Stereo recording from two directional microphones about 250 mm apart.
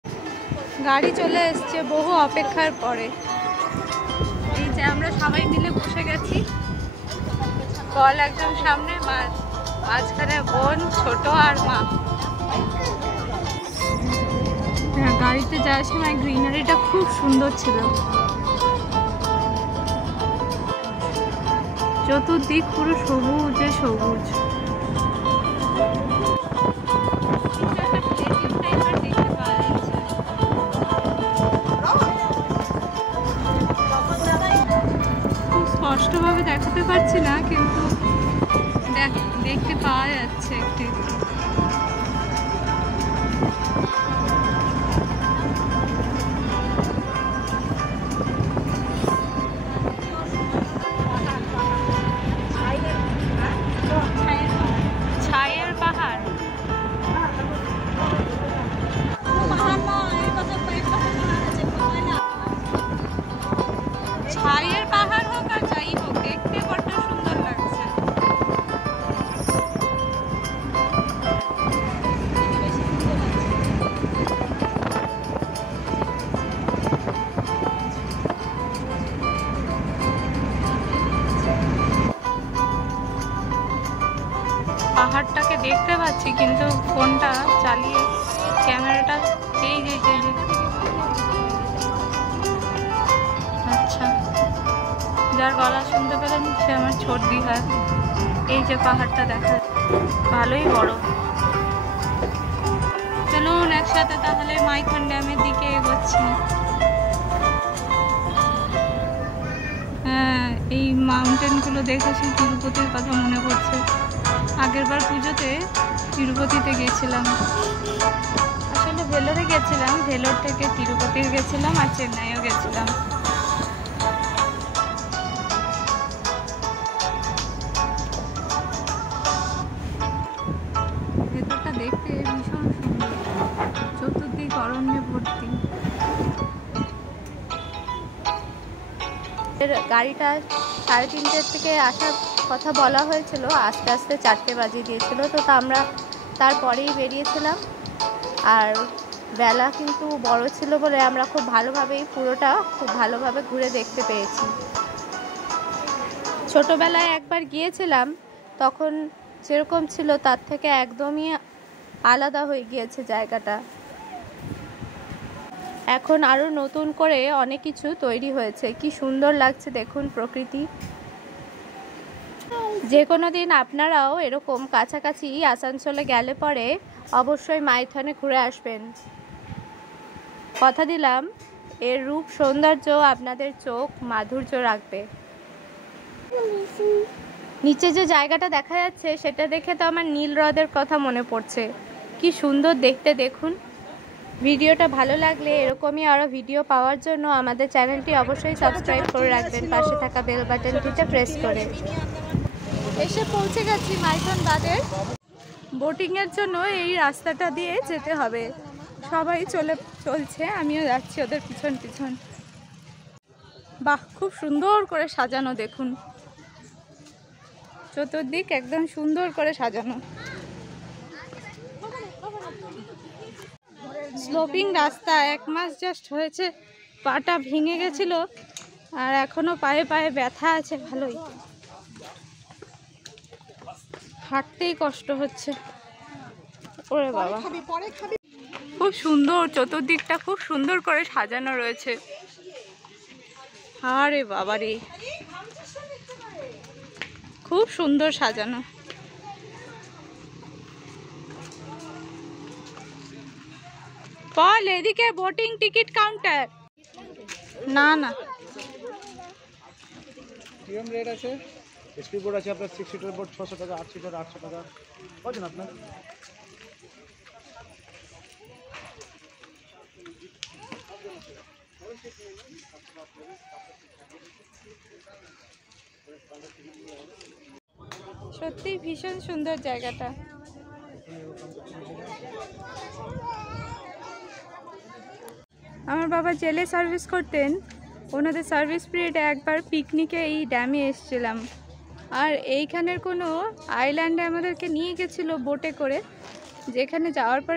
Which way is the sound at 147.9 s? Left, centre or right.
Right.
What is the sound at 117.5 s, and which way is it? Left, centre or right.
Music, right.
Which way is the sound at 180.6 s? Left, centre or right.
Right.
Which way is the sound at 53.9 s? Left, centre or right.
Centre.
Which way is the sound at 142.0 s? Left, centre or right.
Right.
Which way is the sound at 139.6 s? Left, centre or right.
Right.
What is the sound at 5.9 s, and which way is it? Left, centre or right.
A woman's voice, centre.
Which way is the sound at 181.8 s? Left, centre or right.
Centre.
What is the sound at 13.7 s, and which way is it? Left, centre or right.
Music, right.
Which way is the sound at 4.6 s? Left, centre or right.
Centre.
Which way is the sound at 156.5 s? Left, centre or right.
Right.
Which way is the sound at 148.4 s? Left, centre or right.
Centre.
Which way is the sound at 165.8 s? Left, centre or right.
Right.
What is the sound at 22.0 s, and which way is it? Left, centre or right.
A woman's voice, centre.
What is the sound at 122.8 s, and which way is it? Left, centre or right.
Music, right.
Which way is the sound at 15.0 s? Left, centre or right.
Centre.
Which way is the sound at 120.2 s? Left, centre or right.
Right.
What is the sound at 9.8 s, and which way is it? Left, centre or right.
A woman's voice, centre.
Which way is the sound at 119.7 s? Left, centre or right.
Right.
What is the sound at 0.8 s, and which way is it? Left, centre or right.
A woman's voice, centre.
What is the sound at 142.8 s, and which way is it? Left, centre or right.
A woman's voice, centre.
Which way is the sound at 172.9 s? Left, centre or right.
Right.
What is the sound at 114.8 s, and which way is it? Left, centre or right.
Speech, right.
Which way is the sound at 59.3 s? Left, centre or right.
Centre.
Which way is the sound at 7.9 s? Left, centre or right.
Centre.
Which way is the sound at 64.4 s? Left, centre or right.
Centre.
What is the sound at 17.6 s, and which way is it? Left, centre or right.
Music, right.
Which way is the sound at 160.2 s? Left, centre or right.
Centre.